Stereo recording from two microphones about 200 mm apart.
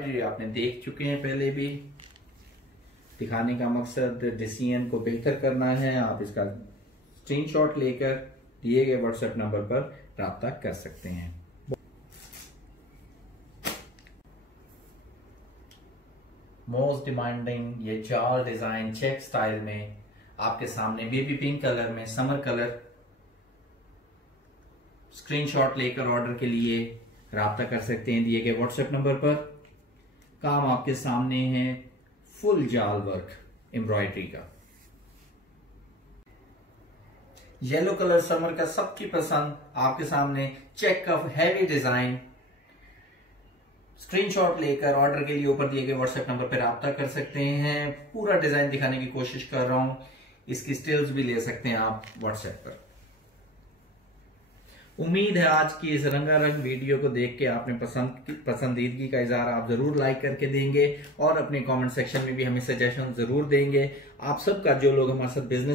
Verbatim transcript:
आपने देख चुके हैं पहले भी। दिखाने का मकसद डिसीजन को बेहतर करना है। आप इसका स्क्रीनशॉट लेकर दिए गए व्हाट्सएप नंबर पर राब्ता कर सकते हैं। मोस्ट डिमांडिंग ये चार डिजाइन चेक स्टाइल में आपके सामने बेबी पिंक कलर में समर कलर। स्क्रीनशॉट लेकर ऑर्डर के लिए राब्ता कर सकते हैं दिए गए व्हाट्सएप नंबर पर। काम आपके सामने है फुल जाल वर्क एम्ब्रॉयडरी का। येलो कलर समर का सबकी पसंद, आपके सामने चेक का हैवी डिजाइन। स्क्रीनशॉट लेकर ऑर्डर के लिए ऊपर दिए गए व्हाट्सएप नंबर पर राब्ता कर सकते हैं। पूरा डिजाइन दिखाने की कोशिश कर रहा हूं, इसकी स्टिल्स भी ले सकते हैं आप व्हाट्सएप पर। उम्मीद है आज की इस रंगारंग वीडियो को देख के आपने पसंद पसंदीदगी का इजहार आप जरूर लाइक करके देंगे और अपने कमेंट सेक्शन में भी हमें सजेशन जरूर देंगे। आप सबका, जो लोग हमारे साथ बिजनेस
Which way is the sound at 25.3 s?
60° left (ahead or behind).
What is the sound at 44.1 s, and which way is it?
A man's voice, 50° left (ahead or behind).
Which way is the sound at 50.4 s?
55° left (ahead or behind).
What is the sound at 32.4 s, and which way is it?
Speech, 55° left (ahead or behind).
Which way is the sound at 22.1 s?
65° left (ahead or behind).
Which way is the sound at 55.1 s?
60° left (ahead or behind).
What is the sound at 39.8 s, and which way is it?
Speech, 60° left (ahead or behind).